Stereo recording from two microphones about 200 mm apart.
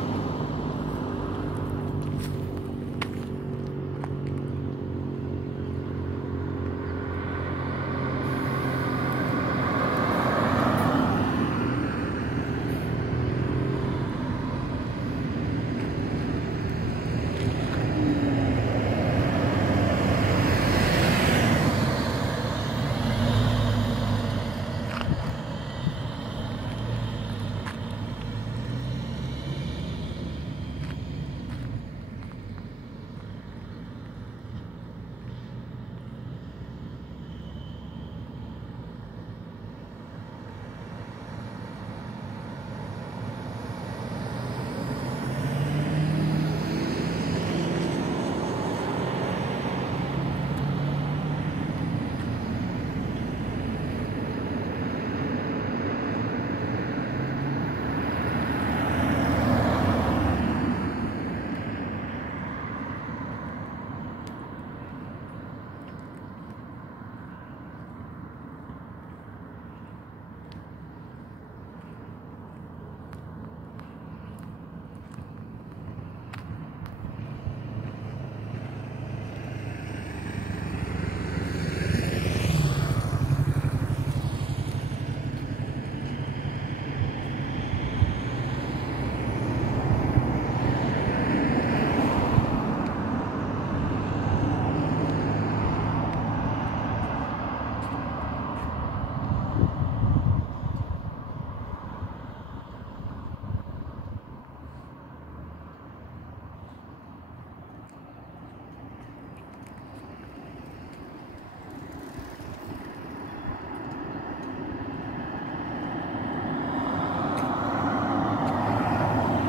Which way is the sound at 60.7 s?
50° left (ahead or behind).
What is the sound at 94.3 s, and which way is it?
Vehicle, 35° left (ahead or behind).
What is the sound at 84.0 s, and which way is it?
Vehicle, 20° right (ahead or behind).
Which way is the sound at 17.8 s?
50° right (ahead or behind).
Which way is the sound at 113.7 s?
40° right (ahead or behind).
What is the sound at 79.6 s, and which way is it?
Vehicle, 40° left (ahead or behind).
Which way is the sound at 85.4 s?
45° right (ahead or behind).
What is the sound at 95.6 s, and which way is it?
Vehicle, 45° left (ahead or behind).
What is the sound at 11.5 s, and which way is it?
Vehicle, 45° left (ahead or behind).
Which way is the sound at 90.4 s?
45° left (ahead or behind).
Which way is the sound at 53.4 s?
45° right (ahead or behind).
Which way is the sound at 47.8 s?
35° right (ahead or behind).